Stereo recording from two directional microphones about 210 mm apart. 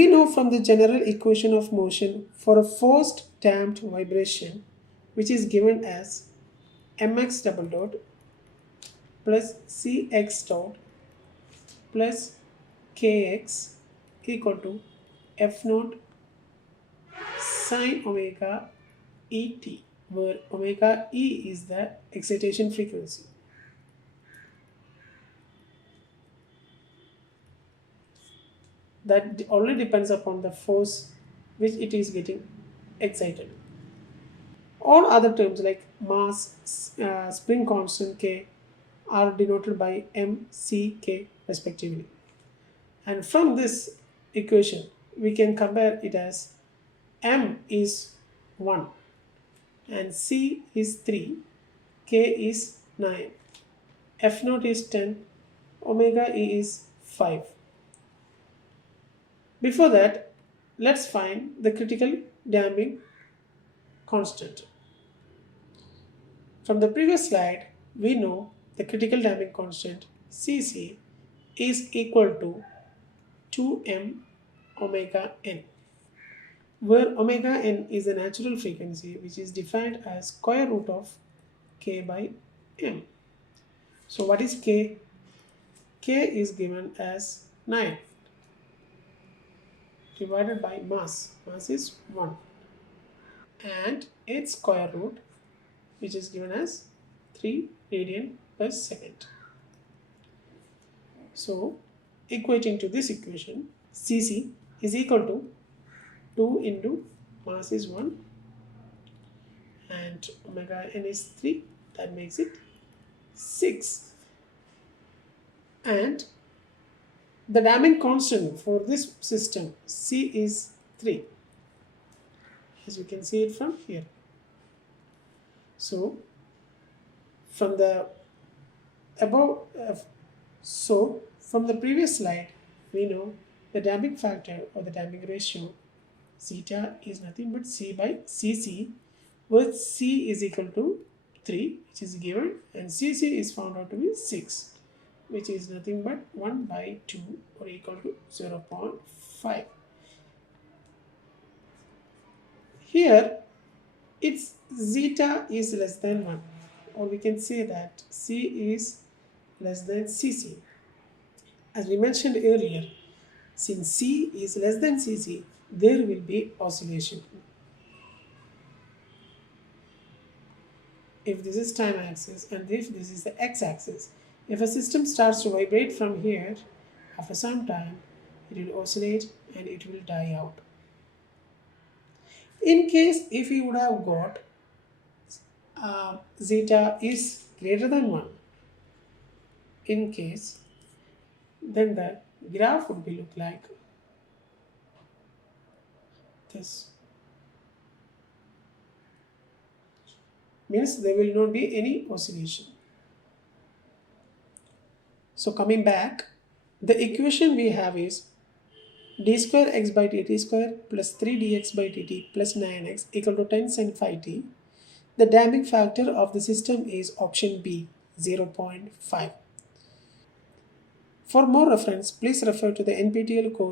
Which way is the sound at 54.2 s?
35° left (ahead or behind).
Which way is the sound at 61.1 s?
35° left (ahead or behind).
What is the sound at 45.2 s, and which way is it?
Speech, 30° left (ahead or behind).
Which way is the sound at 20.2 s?
35° left (ahead or behind).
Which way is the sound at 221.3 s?
35° left (ahead or behind).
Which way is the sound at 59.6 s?
35° left (ahead or behind).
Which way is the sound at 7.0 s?
35° left (ahead or behind).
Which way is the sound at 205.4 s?
40° left (ahead or behind).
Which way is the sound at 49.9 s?
35° left (ahead or behind).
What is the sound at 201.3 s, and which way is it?
Speech, 35° left (ahead or behind).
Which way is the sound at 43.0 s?
35° left (ahead or behind).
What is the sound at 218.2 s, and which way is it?
Speech, 40° left (ahead or behind).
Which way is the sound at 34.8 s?
35° left (ahead or behind).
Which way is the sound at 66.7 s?
50° left (ahead or behind).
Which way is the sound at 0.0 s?
35° left (ahead or behind).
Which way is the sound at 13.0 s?
35° left (ahead or behind).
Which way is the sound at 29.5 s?
35° left (ahead or behind).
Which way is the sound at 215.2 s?
35° left (ahead or behind).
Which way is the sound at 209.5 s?
40° left (ahead or behind).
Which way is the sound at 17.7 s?
30° left (ahead or behind).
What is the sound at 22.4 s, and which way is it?
A woman's voice, 35° left (ahead or behind).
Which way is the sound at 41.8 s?
35° left (ahead or behind).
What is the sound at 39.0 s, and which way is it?
A woman's voice, 35° left (ahead or behind).